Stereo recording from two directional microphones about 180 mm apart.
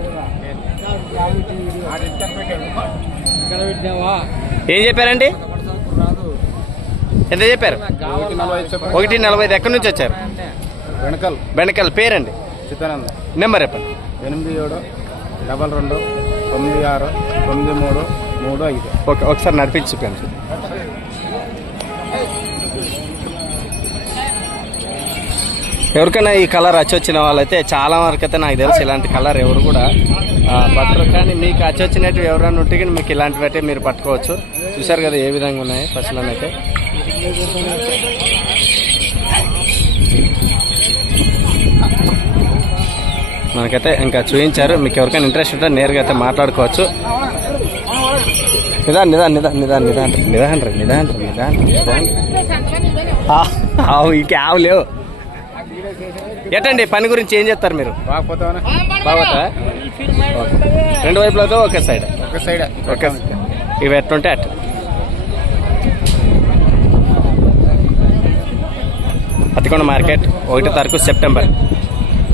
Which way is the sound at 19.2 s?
15° left (ahead or behind).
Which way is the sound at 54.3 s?
15° left (ahead or behind).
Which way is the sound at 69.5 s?
Centre (ahead or behind).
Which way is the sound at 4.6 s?
5° left (ahead or behind).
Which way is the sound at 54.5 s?
30° left (ahead or behind).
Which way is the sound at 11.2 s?
Centre (ahead or behind).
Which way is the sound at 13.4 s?
5° left (ahead or behind).